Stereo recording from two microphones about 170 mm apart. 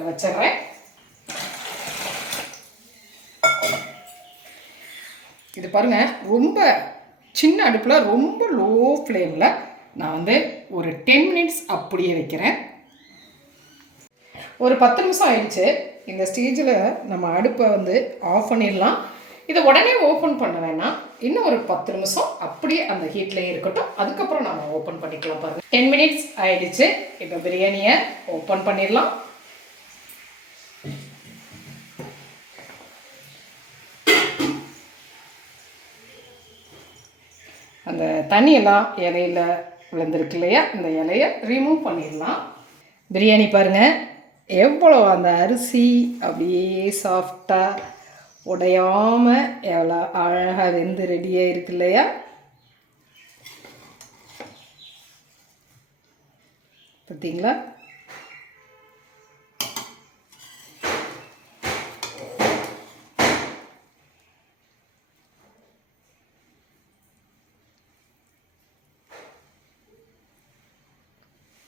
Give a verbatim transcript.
வச்சிடுறேன். இது பாருங்கள், ரொம்ப சின்ன அடுப்பில் ரொம்ப லோ ஃப்ளேமில் நான் வந்து ஒரு டென் மினிட்ஸ் அப்படியே வைக்கிறேன். ஒரு பத்து நிமிஷம் ஆயிடுச்சு. இந்த ஸ்டேஜில் நம்ம அடுப்பை வந்து ஆஃப் பண்ணிடலாம். இதை உடனே ஓப்பன் பண்ண வேணாம், இன்னும் ஒரு பத்து நிமிஷம் அப்படியே அந்த ஹீட்லேயே இருக்கட்டும், அதுக்கப்புறம் நம்ம ஓப்பன் பண்ணிக்கலாம். பாருங்கள், டென் மினிட்ஸ் ஆயிடுச்சு. இப்போ பிரியாணியை ஓப்பன் பண்ணிடலாம். அந்த தண்ணியெல்லாம் இலையில விழுந்திருக்கு இல்லையா, இந்த இலையை ரிமூவ் பண்ணிடலாம். பிரியாணி பாருங்கள் எவ்வளோ அந்த அரிசி அப்படியே சாஃப்டாக உடையாமல் எவ்வளோ அழகாக வெந்து ரெடியாக இருக்கு இல்லையா. பார்த்தீங்களா?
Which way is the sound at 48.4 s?
35° right (ahead or behind).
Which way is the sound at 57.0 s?
45° right (ahead or behind).